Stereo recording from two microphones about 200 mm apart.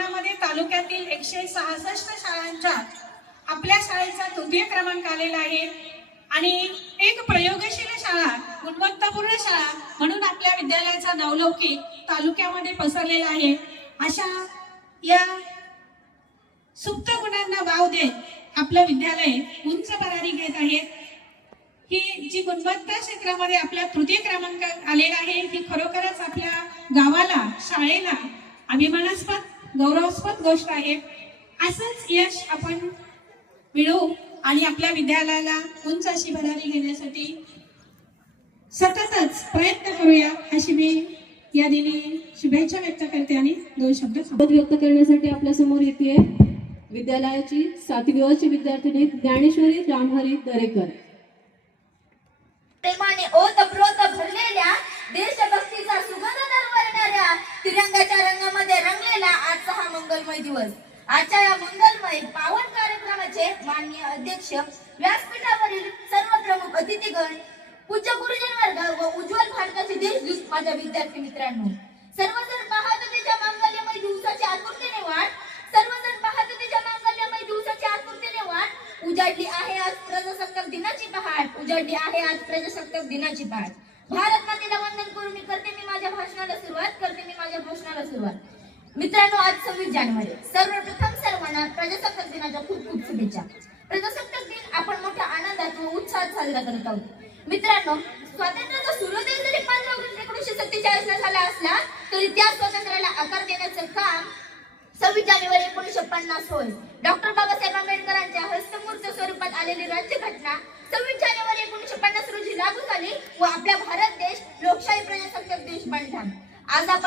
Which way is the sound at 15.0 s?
35° right (ahead or behind).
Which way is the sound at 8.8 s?
15° right (ahead or behind).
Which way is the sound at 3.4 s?
10° left (ahead or behind).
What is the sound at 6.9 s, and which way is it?
A woman's voice, centre (ahead or behind).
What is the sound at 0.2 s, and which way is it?
A woman's voice, 5° left (ahead or behind).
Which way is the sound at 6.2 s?
5° left (ahead or behind).